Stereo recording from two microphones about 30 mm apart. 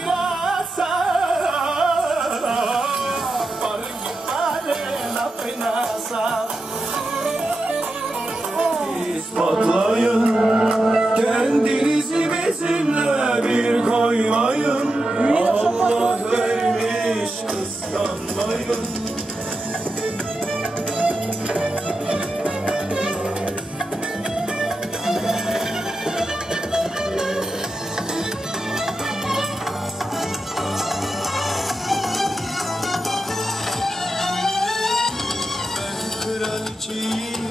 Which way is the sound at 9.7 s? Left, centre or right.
Right.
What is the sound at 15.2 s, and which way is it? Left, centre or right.
Music, right.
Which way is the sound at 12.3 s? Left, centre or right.
Right.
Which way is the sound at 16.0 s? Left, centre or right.
Right.